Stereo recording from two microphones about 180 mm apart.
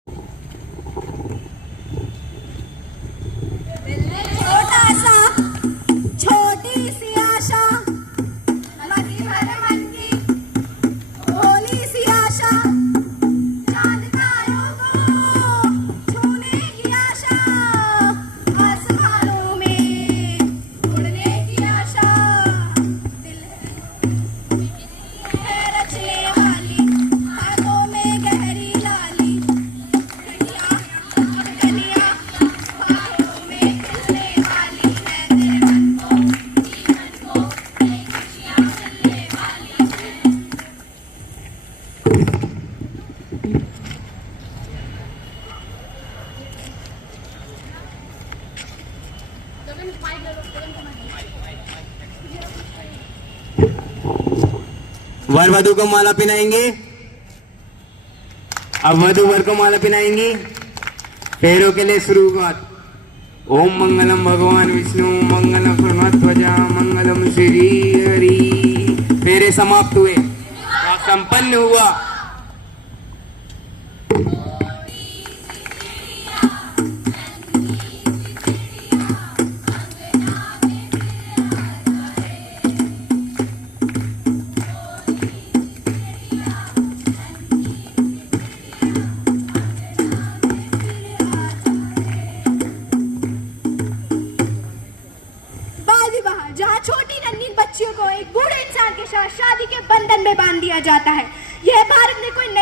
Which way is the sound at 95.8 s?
45° left (ahead or behind).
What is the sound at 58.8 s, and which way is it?
A man's voice, 50° left (ahead or behind).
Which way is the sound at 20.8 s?
50° left (ahead or behind).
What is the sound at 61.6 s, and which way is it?
Music, 50° left (ahead or behind).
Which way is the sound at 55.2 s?
40° left (ahead or behind).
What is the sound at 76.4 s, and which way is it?
Music, 45° left (ahead or behind).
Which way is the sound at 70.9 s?
45° left (ahead or behind).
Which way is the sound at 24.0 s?
50° left (ahead or behind).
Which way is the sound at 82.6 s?
45° left (ahead or behind).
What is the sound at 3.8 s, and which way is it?
Music, 50° left (ahead or behind).